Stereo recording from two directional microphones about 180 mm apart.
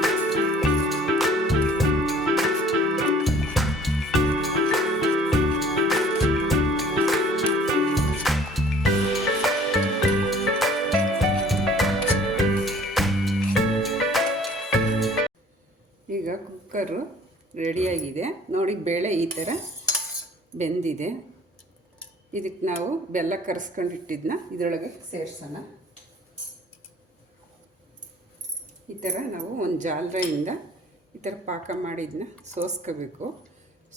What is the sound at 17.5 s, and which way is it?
Speech, 40° right (ahead or behind).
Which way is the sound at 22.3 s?
40° right (ahead or behind).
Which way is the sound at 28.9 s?
45° right (ahead or behind).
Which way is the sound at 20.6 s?
40° right (ahead or behind).